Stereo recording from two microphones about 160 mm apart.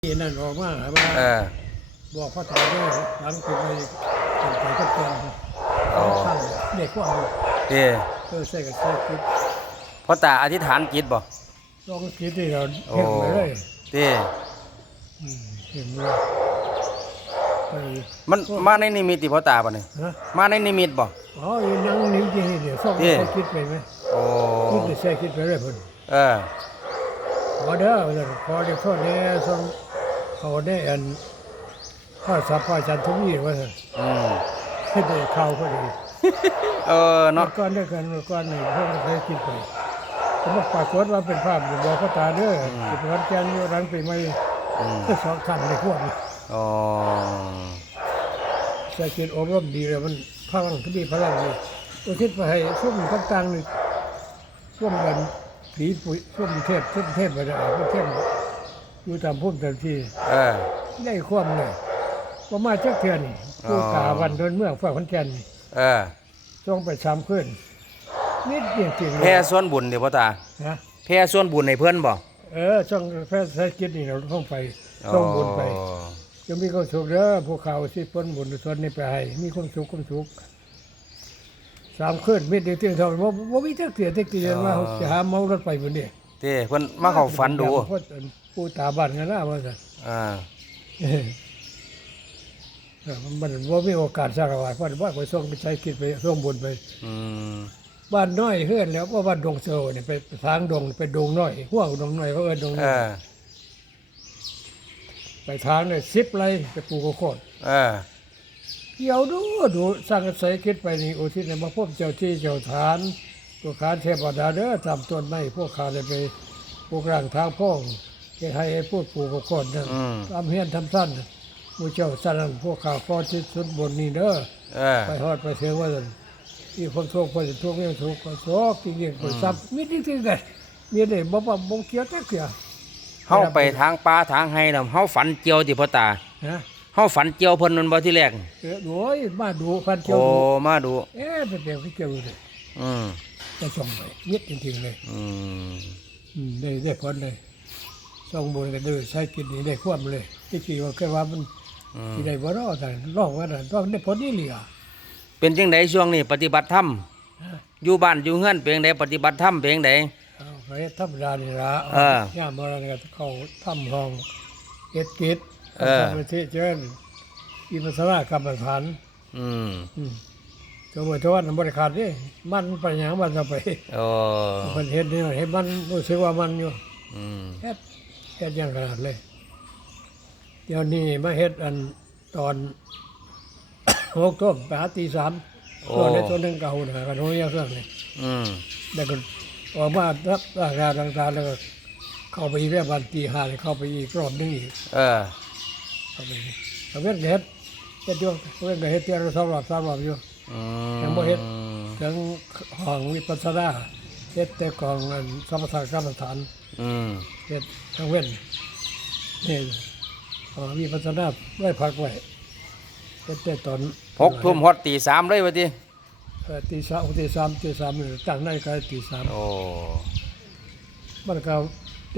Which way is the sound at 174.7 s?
20° right (ahead or behind).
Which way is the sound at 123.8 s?
30° right (ahead or behind).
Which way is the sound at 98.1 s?
30° right (ahead or behind).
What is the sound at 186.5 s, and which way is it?
Speech, 25° right (ahead or behind).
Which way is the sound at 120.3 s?
25° right (ahead or behind).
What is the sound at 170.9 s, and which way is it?
Speech, 25° right (ahead or behind).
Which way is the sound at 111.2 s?
25° right (ahead or behind).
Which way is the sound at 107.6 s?
5° right (ahead or behind).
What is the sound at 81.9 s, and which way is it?
Speech, 15° right (ahead or behind).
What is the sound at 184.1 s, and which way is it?
Speech, 25° right (ahead or behind).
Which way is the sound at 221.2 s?
30° right (ahead or behind).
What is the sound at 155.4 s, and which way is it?
A man's voice, 20° right (ahead or behind).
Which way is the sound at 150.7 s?
25° right (ahead or behind).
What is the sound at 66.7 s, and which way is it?
Speech, 15° right (ahead or behind).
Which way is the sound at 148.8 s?
35° right (ahead or behind).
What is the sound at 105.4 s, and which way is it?
A man's voice, 25° right (ahead or behind).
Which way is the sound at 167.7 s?
30° right (ahead or behind).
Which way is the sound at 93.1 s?
30° right (ahead or behind).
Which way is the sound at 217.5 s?
25° right (ahead or behind).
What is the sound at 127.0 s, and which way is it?
Speech, 20° right (ahead or behind).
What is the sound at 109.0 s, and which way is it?
A man's voice, 20° right (ahead or behind).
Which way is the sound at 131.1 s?
20° right (ahead or behind).